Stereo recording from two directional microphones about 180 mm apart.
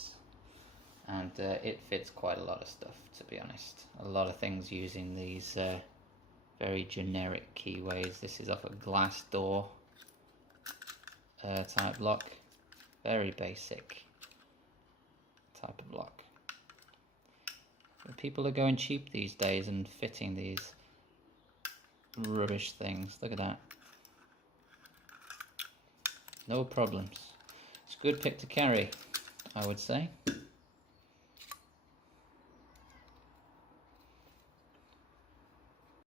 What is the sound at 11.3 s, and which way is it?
Speech, 35° right (ahead or behind).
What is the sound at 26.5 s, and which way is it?
Speech, 35° right (ahead or behind).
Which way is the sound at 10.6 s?
20° right (ahead or behind).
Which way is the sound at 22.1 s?
35° right (ahead or behind).